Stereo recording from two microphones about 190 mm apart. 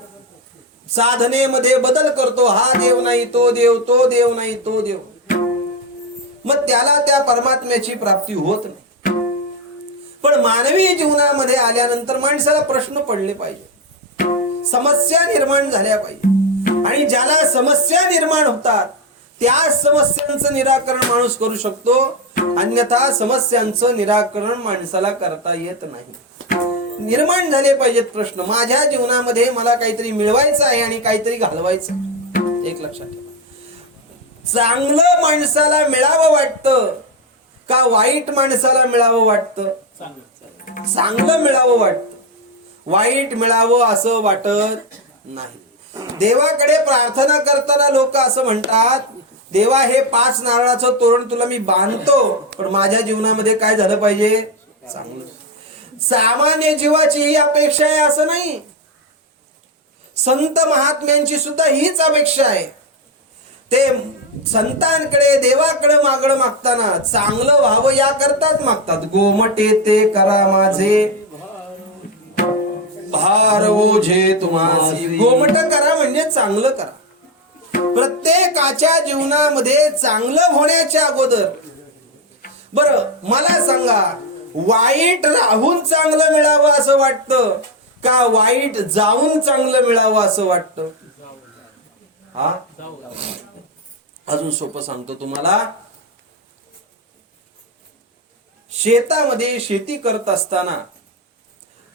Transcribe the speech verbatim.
साधनेमध्ये बदल करतो, हा देव नाही तो देव, तो देव नाही तो देव, मग त्याला त्या परमात्म्याची प्राप्ती होत नाही. पण मानवी जीवनामध्ये आल्यानंतर माणसाला प्रश्न पडले पाहिजे, समस्या निर्माण झाल्या पाहिजे, आणि ज्याला समस्या निर्माण होतात त्या समस्यांचं निराकरण माणूस करू शकतो, अन्यथा समस्यांचं निराकरण माणसाला करता येत नाही. निर्माण झाले पाहिजेत प्रश्न. माझ्या जीवनामध्ये मला काहीतरी मिळवायचं आहे आणि काहीतरी घालवायचं आहे. एक लक्षात ठेवा, चांगलं माणसाला मिळावं वाटतं का वाईट माणसाला मिळावं वाटतं? चांगलं मिळावं वाटतं, वाईट मिळावं असं वाटत नाही. देवाकडे प्रार्थना करताना लोक असं म्हणतात, देवा हे पाच नारळाचं तोरण तुला मी बांधतो, पण माझ्या जीवनामध्ये काय झालं पाहिजे? चांगलं. सामान्य जीवाची ही अपेक्षा आहे असं नाही, संत महात्म्यांची सुद्धा हीच अपेक्षा आहे. ते संतांकडे देवाकडे मागणं मागताना चांगलं व्हावं या करताच मागतात. गोमटे ते करा माझे भार ओझे तुम्हासी. गोमट करा म्हणजे चांगलं करा. प्रत्येकाच्या जीवनामध्ये चांगलं होण्याच्या अगोदर, बरं मला सांगा, वाईट राहून चांगलं मिळावं असं वाटतं का वाईट जाऊन चांगलं मिळावं असं वाटतं? हा, अजून सोपं सांगतो तुम्हाला. शेतामध्ये शेती करत असताना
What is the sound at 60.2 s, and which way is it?
Speech, 35° right (ahead or behind).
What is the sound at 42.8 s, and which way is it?
Speech, 35° right (ahead or behind).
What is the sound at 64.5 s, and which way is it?
Speech, 35° right (ahead or behind).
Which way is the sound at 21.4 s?
35° right (ahead or behind).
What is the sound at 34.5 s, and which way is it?
Speech, 30° right (ahead or behind).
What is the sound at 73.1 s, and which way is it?
Speech, 35° right (ahead or behind).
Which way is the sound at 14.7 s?
35° right (ahead or behind).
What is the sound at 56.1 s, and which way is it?
Speech, 30° right (ahead or behind).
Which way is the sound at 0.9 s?
35° right (ahead or behind).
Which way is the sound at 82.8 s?
35° right (ahead or behind).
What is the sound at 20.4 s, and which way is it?
Music, 35° right (ahead or behind).